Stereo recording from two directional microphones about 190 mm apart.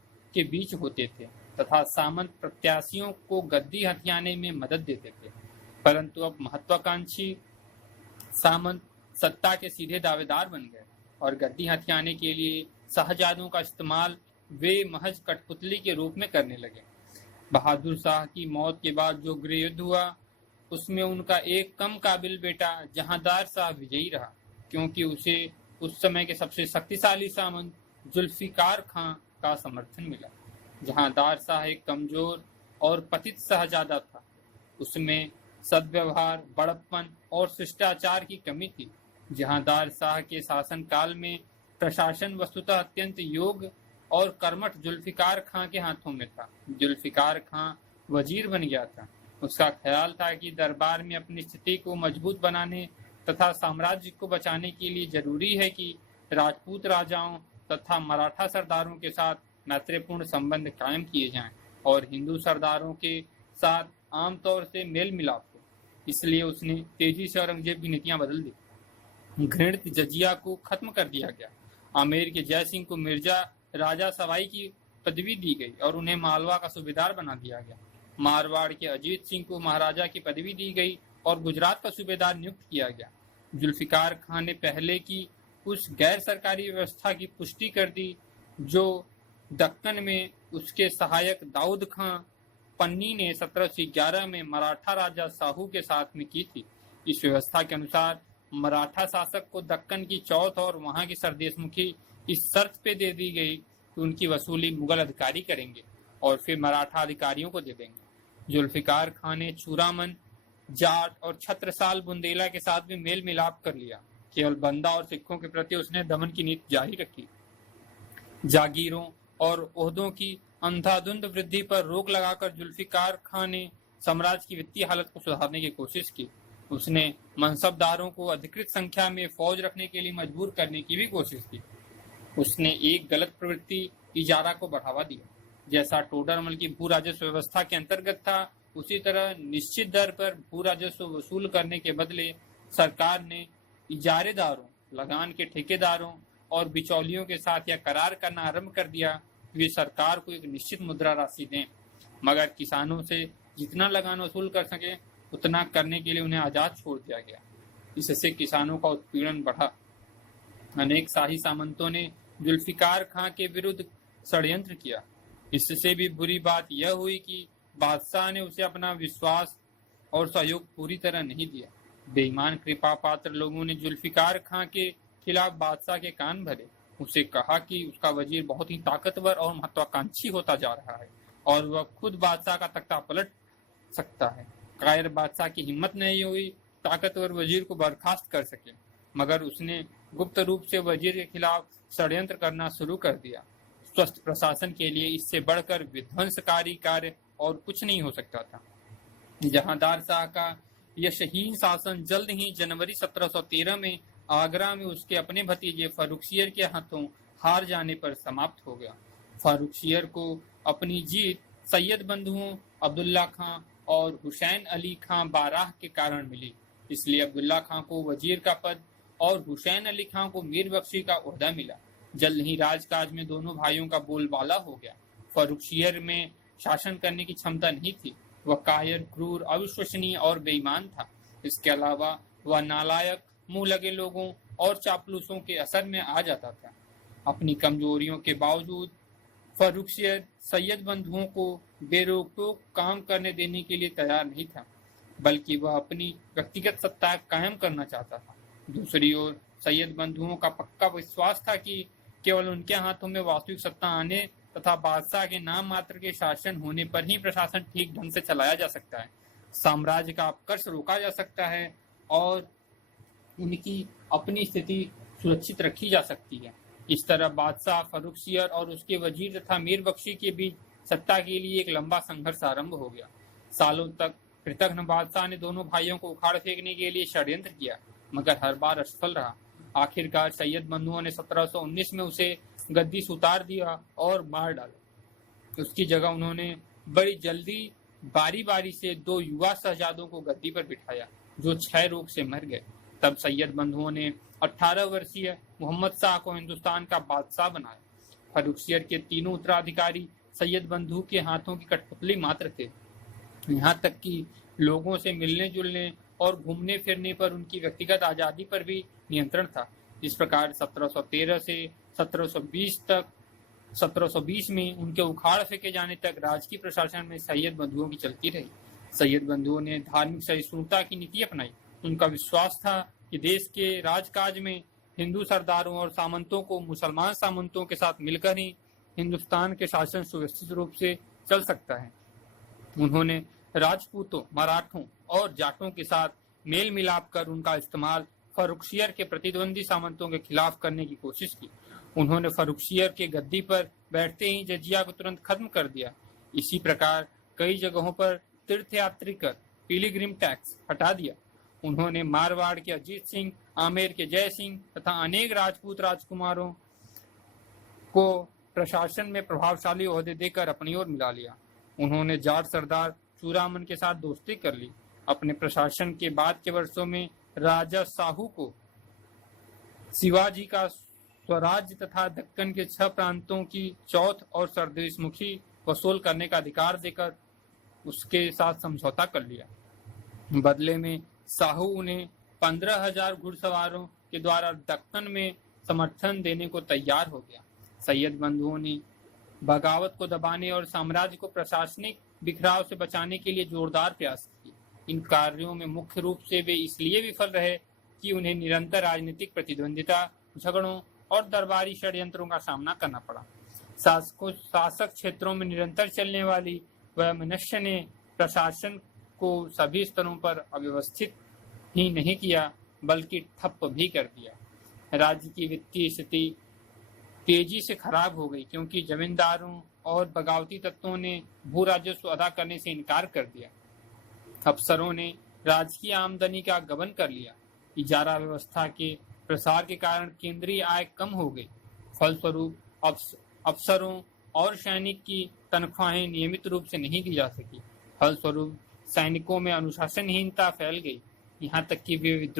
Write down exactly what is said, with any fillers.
के बीच होते थे तथा सामंत प्रत्याशियों को गद्दी हथियाने में मदद देते थे, परंतु अब महत्वाकांक्षी सामंत सत्ता के सीधे दावेदार बन गए और गद्दी हथियाने के लिए शाहजादों का इस्तेमाल वे महज कठपुतली के रूप में करने लगे। बहादुर शाह की मौत के बाद जो गृह युद्ध हुआ उसमें उनका एक कम काबिल बेटा जहांदार शाह विजयी रहा, क्योंकि उसे उस समय के सबसे शक्तिशाली सामंत जुल्फिकार खां का समर्थन मिला। जहांदार शाह एक कमजोर और पतित शहजादा था। उसमें सद्व्यवहार, बड़प्पन और शिष्टाचार की कमी थी। जहांदार शाह के शासन काल में प्रशासन वस्तुतः अत्यंत योग्य और कर्मठ जुल्फिकार खां के हाथों में था। जुल्फिकार खां वजीर बन गया था। उसका ख्याल था कि दरबार में अपनी स्थिति को मजबूत बनाने तथा साम्राज्य को बचाने के लिए जरूरी है कि राजपूत राजाओं तथा मराठा सरदारों के साथ मैत्रीपूर्ण संबंध कायम किए जाएं और हिंदू सरदारों के साथ आमतौर से मेल मिलाप हो। इसलिए उसने तेजी से औरंगजेब की नीतियां बदल दी। घृणित जजिया को खत्म कर दिया गया। आमेर के जय सिंह को मिर्जा राजा सवाई की पदवी दी गई और उन्हें मालवा का सूबेदार बना दिया गया। मारवाड़ के अजीत सिंह को महाराजा की पदवी दी गई और गुजरात का सूबेदार नियुक्त किया गया। जुल्फिकार खां ने पहले की उस गैर सरकारी व्यवस्था की पुष्टि कर दी जो दक्कन में उसके सहायक दाऊद खां पन्नी ने सत्रह सौ ग्यारह में मराठा राजा साहू के साथ में की थी। इस व्यवस्था के अनुसार मराठा शासक को दक्कन की चौथ और वहां की सरदेशमुखी इस शर्त पे दे दी गई कि उनकी वसूली मुगल अधिकारी करेंगे और फिर मराठा अधिकारियों को दे देंगे। जुल्फिकार खां ने चूरामन, जाट और छत्रसाल बुंदेला के साथ भी मेल मिलाप कर लिया। केवल बंदा और सिखों के प्रति उसने दमन की नीति जारी रखी। जागीरों और ओहदों की अंधाधुंध वृद्धि पर रोक लगाकर जुल्फिकार खां ने साम्राज्य की वित्तीय हालत को सुधारने की कोशिश की। उसने मनसबदारों को अधिकृत संख्या में फौज रखने के लिए मजबूर करने की भी कोशिश की। उसने एक गलत प्रवृत्ति इजारा को बढ़ावा दिया। जैसा टोडरमल की भू राजस्व व्यवस्था के अंतर्गत था, उसी तरह निश्चित दर पर भू राजस्व वसूल करने के बदले सरकार ने इजारेदारों, लगान के ठेकेदारों और बिचौलियों के साथ यह करार करना आरंभ कर दिया कि वे सरकार को एक निश्चित मुद्रा राशि दें, मगर किसानों से जितना लगान वसूल कर सके उतना करने के लिए उन्हें आजाद छोड़ दिया गया। इससे किसानों का उत्पीड़न बढ़ा। अनेक शाही सामंतों ने जुल्फिकार खां के विरुद्ध षड्यंत्र किया। इससे भी बुरी बात यह हुई कि बादशाह ने उसे अपना विश्वास और सहयोग पूरी तरह नहीं दिया। बेईमान कृपा पात्र लोगों ने जुल्फिकार खां के खिलाफ बादशाह के कान भरे। उसे कहा कि उसका वजीर बहुत ही ताकतवर और महत्वाकांक्षी होता जा रहा है और वह खुद बादशाह का तख्ता पलट सकता है। कायर बादशाह की हिम्मत नहीं हुई ताकतवर वजीर को बर्खास्त कर सके, मगर उसने गुप्त रूप से वजीर के खिलाफ षड्यंत्र करना शुरू कर दिया। स्वस्थ प्रशासन के लिए इससे बढ़कर विध्वंसकारी कार्य और कुछ नहीं हो सकता था। जहांदार शाह का यशहीन शासन जल्द ही जनवरी सत्रह सौ तेरह में आगरा में उसके अपने भतीजे फारुखशियर के हाथों हार जाने पर समाप्त हो गया। फारुखशियर को अपनी जीत सैयद बंधुओं अब्दुल्ला खां और हुसैन अली खां बाराह के कारण मिली। इसलिए अब्दुल्ला खां को वजीर का पद और हुसैन अली खां को मीर बख्शी का ओहदा मिला। जल्द ही राजकाज में दोनों भाइयों का बोलबाला हो गया। फारुखशियर में शासन करने की क्षमता नहीं थी। वह कायर, क्रूर, अविश्वसनीय और बेईमान था। इसके अलावा वह नालायक, मुंह लगे लोगों और चापलूसों के असर में आ जाता था। अपनी कमजोरियों के बावजूद फर्रुखियत सैयद बंधुओं को बेरोक-टोक काम करने देने के लिए तैयार नहीं था, बल्कि वह अपनी व्यक्तिगत सत्ता कायम करना चाहता था। दूसरी ओर सैयद बंधुओं का पक्का विश्वास था कि केवल उनके हाथों में वास्तविक सत्ता आने तथा बादशाह के नाम मात्र के शासन होने पर ही प्रशासन ठीक ढंग से चलाया जा सकता है, साम्राज्य का अपकर्ष रोका जा सकता है और उनकी अपनी स्थिति सुरक्षित रखी जा सकती है। इस तरह बादशाह फर्रुखसियर और उसके वजीर तथा मीर बख्शी के बीच सत्ता के लिए एक लंबा संघर्ष आरंभ हो गया। सालों तक कृतघ्न बादशाह ने दोनों भाइयों को उखाड़ फेंकने के लिए षड्यंत्र किया, मगर हर बार असफल रहा। आखिरकार सैयद बंधुओं ने सत्रह सौ उन्नीस में उसे गद्दी से उतार दिया और मार डाला। उसकी जगह उन्होंने बड़ी जल्दी बारी बारी से दो युवा शहजादों को गद्दी पर बिठाया, जो क्षय रोग से मर गए। तब सैयद बंधुओं ने अठारह वर्षीय मोहम्मद शाह को हिंदुस्तान का बादशाह बनाया। फर्रुखसियर के तीनों उत्तराधिकारी सैयद बंधु के हाथों की कठपुतली मात्र थे, यहाँ तक कि लोगों से मिलने जुलने और घूमने फिरने पर उनकी व्यक्तिगत आजादी पर भी नियंत्रण था। इस प्रकार सत्रह सौ तेरह से सत्रह सौ बीस तक सत्रह सौ बीस में उनके उखाड़ फेंके जाने तक राजकीय प्रशासन में सैयद बंधुओं की चलती रही। सैयद बंधुओं ने धार्मिक सहिष्णुता की नीति अपनाई। उनका विश्वास था कि देश के राजकाज में हिंदू सरदारों और सामंतों को मुसलमान सामंतों के साथ मिलकर ही हिंदुस्तान के शासन सुव्यवस्थित रूप से चल सकता है। उन्होंने राजपूतों, मराठों और जाटों के साथ मेल मिलाप कर उनका इस्तेमाल फर्रुखसियर के प्रतिद्वंदी सामंतों के खिलाफ करने की कोशिश की। उन्होंने फर्रुखसियर के गद्दी पर बैठते ही जजिया को तुरंत खत्म कर दिया। इसी प्रकार कई जगहों पर तीर्थयात्री कर पिलग्रिम टैक्स हटा दिया। उन्होंने मारवाड़ के अजीत सिंह, आमेर के जय सिंह तथा अनेक राजपूत राजकुमारों को प्रशासन में प्रभावशाली ओहदे देकर अपनी ओर मिला लिया। उन्होंने जाट सरदार चूरामन के साथ दोस्ती कर ली। अपने प्रशासन के बाद के वर्षों में राजा साहू को शिवाजी का स्वराज्य तथा दक्कन के छह प्रांतों की चौथ और सरदेशमुखी वसूल करने का अधिकार देकर उसके साथ समझौता कर लिया। बदले में साहू उन्हें पंद्रह हजार घुड़सवारों के द्वारा दक्कन में समर्थन देने को तैयार हो गया। सैयद बंधुओं ने बगावत को दबाने और साम्राज्य को प्रशासनिक बिखराव से बचाने के लिए जोरदार प्रयास किए। इन कार्यों में मुख्य रूप से वे इसलिए विफल रहे कि उन्हें निरंतर राजनीतिक प्रतिद्वंदिता, झगड़ों और दरबारी षड्यंत्रों का सामना करना पड़ा। शासकों शासक क्षेत्रों में निरंतर चलने वाली वैमनस्य ने प्रशासन को सभी स्तरों पर अव्यवस्थित ही नहीं किया, बल्कि ठप भी कर दिया। राज्य की वित्तीय स्थिति तेजी से खराब हो गई, क्योंकि जमींदारों और बगावती तत्वों ने भू राजस्व अदा करने से इनकार कर दिया। अफसरों ने राजकीय आमदनी का गबन कर लिया। इजारा व्यवस्था के प्रसार के कारण केंद्रीय आय कम हो गई। फलस्वरूप अफसरों और सैनिक की तनख्वाहें नियमित रूप से नहीं दी जा सकी। फलस्वरूप सैनिकों में अनुशासनहीनता फैल गई, यहाँ तक कि वे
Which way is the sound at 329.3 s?
50° left (ahead or behind).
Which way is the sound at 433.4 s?
45° left (ahead or behind).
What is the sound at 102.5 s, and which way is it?
A man's voice, 45° left (ahead or behind).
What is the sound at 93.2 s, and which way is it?
A man's voice, 50° left (ahead or behind).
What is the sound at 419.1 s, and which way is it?
Speech, 45° left (ahead or behind).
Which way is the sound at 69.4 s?
50° left (ahead or behind).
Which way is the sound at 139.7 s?
45° left (ahead or behind).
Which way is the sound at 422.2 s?
45° left (ahead or behind).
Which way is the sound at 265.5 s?
45° left (ahead or behind).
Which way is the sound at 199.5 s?
50° left (ahead or behind).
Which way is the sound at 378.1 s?
40° left (ahead or behind).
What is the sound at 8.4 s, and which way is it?
Speech, 50° left (ahead or behind).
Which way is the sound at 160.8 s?
50° left (ahead or behind).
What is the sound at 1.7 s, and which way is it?
Speech, 45° left (ahead or behind).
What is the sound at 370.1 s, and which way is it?
Speech, 50° left (ahead or behind).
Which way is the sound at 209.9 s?
50° left (ahead or behind).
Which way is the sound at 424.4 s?
45° left (ahead or behind).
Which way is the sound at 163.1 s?
50° left (ahead or behind).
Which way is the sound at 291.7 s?
45° left (ahead or behind).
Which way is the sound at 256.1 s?
50° left (ahead or behind).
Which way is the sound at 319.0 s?
45° left (ahead or behind).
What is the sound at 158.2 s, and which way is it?
Speech, 50° left (ahead or behind).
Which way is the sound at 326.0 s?
50° left (ahead or behind).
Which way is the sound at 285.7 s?
45° left (ahead or behind).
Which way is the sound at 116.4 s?
45° left (ahead or behind).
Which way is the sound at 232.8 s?
45° left (ahead or behind).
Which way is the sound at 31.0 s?
45° left (ahead or behind).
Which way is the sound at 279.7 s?
45° left (ahead or behind).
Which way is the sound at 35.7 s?
45° left (ahead or behind).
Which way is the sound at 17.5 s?
45° left (ahead or behind).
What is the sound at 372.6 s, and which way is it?
A man's voice, 45° left (ahead or behind).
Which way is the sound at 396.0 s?
45° left (ahead or behind).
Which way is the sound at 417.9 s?
50° left (ahead or behind).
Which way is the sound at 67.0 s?
50° left (ahead or behind).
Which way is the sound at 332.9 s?
40° left (ahead or behind).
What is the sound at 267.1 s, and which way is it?
A man's voice, 45° left (ahead or behind).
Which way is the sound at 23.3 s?
45° left (ahead or behind).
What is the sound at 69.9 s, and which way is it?
A man's voice, 50° left (ahead or behind).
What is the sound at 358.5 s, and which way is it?
Speech, 40° left (ahead or behind).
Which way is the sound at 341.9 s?
40° left (ahead or behind).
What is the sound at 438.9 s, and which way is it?
Speech, 45° left (ahead or behind).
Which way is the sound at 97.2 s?
55° left (ahead or behind).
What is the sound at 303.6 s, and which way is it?
Speech, 45° left (ahead or behind).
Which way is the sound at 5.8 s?
45° left (ahead or behind).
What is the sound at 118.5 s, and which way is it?
Speech, 40° left (ahead or behind).